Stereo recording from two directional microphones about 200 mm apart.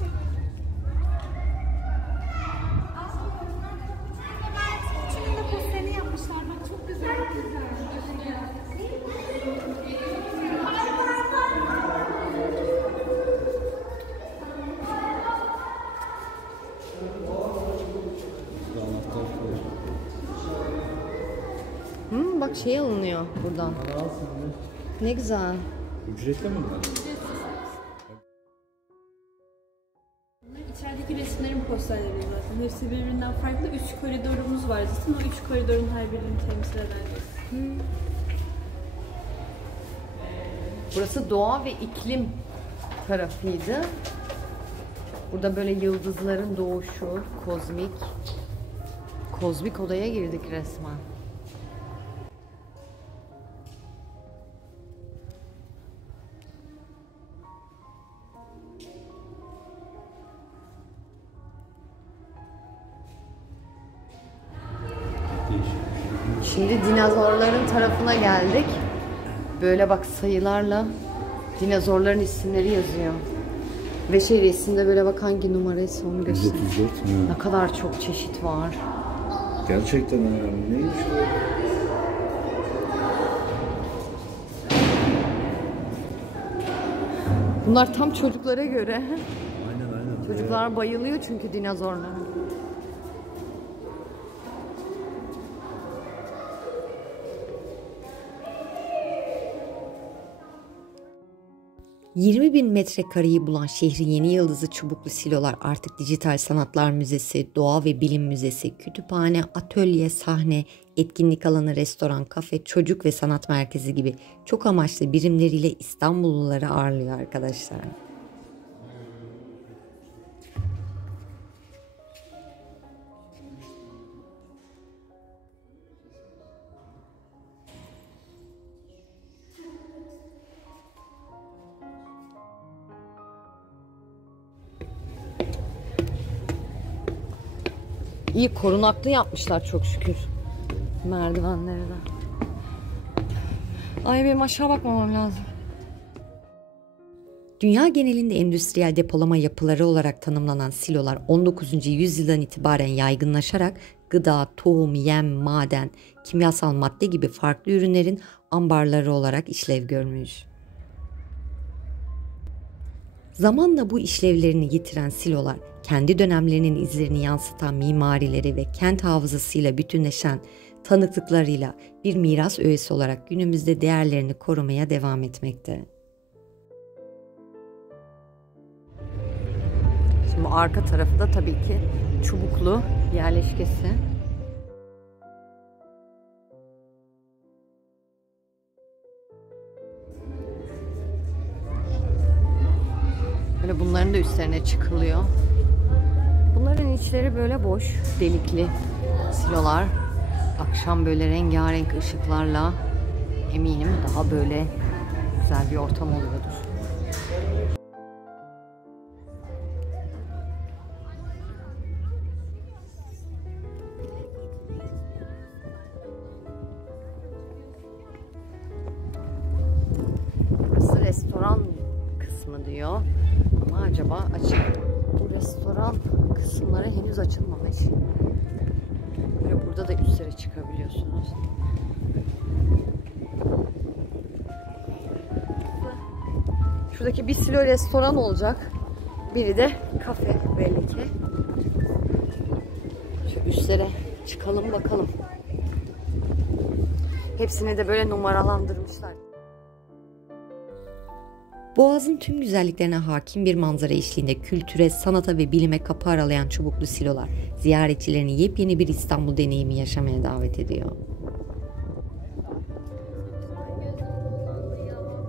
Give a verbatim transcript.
Hmm, bak şey alınıyor buradan. Ne güzel. Ücretli mi bunlar? İçerideki resimlerin posterleri zaten. Hepsi birbirinden farklı. Üç koridorumuz var zaten. O üç koridorun her birini temsil eder. Hmm. Burası doğa ve iklim tarafıydı. Burada böyle yıldızların doğuşu, kozmik. Kozmik odaya girdik resmen. Şimdi dinozorların tarafına geldik. Böyle bak sayılarla dinozorların isimleri yazıyor. Ve şey resimde böyle bak hangi numaraysa onu gösteriyor. yüz otuz dört mi? Ne kadar çok çeşit var. Gerçekten önemli. Neymiş o? Bunlar tam çocuklara göre. Aynen aynen. Çocuklar evet. Bayılıyor çünkü dinozorlara. yirmi bin metrekareyi bulan şehri yeni yıldızı Çubuklu Silolar artık Dijital Sanatlar Müzesi, Doğa ve Bilim Müzesi, kütüphane, atölye, sahne, etkinlik alanı, restoran, kafe, çocuk ve sanat merkezi gibi çok amaçlı birimleriyle İstanbulluları ağırlıyor arkadaşlar. İyi korunaklı yapmışlar çok şükür merdivenleri de. Ay benim aşağı bakmamam lazım. Dünya genelinde endüstriyel depolama yapıları olarak tanımlanan silolar on dokuzuncu yüzyıldan itibaren yaygınlaşarak gıda, tohum, yem, maden, kimyasal madde gibi farklı ürünlerin ambarları olarak işlev görmüş. Zamanla bu işlevlerini yitiren silolar, kendi dönemlerinin izlerini yansıtan mimarileri ve kent hafızasıyla bütünleşen tanıklıklarıyla bir miras öğesi olarak günümüzde değerlerini korumaya devam etmekte. Şimdi arka tarafı da tabii ki Çubuklu yerleşkesi. Böyle bunların da üstlerine çıkılıyor. Bunların içleri böyle boş, delikli silolar. Akşam böyle rengarenk ışıklarla eminim daha böyle güzel bir ortam oluyordur. Burası restoran kısmı diyor. Ama acaba açık? Bu restoran kısımları henüz açılmamış. Böyle burada da üstlere çıkabiliyorsunuz. Şuradaki bir silo restoran olacak. Biri de kafe belli ki. Şu üstlere çıkalım bakalım. Hepsini de böyle numaralandırmışlar. Boğaz'ın tüm güzelliklerine hakim bir manzara eşliğinde kültüre, sanata ve bilime kapı aralayan Çubuklu Silolar, ziyaretçilerini yepyeni bir İstanbul deneyimi yaşamaya davet ediyor.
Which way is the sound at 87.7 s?
30° left (ahead or behind).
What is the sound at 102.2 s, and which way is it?
Speech, 45° right (ahead or behind).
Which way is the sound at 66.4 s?
10° left (ahead or behind).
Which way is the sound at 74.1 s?
15° left (ahead or behind).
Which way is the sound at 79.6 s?
55° right (ahead or behind).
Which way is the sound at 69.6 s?
Centre (ahead or behind).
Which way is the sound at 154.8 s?
45° right (ahead or behind).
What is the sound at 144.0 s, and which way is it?
Speech, 40° left (ahead or behind).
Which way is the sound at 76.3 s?
Centre (ahead or behind).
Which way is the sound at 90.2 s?
10° left (ahead or behind).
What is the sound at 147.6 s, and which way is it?
A woman's voice, 45° right (ahead or behind).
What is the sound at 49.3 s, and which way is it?
A woman's voice, centre (ahead or behind).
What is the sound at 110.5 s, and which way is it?
Speech, 45° right (ahead or behind).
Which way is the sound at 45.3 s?
5° left (ahead or behind).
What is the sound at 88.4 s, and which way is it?
Speech, 15° left (ahead or behind).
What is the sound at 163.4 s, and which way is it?
Speech, 45° right (ahead or behind).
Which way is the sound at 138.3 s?
20° left (ahead or behind).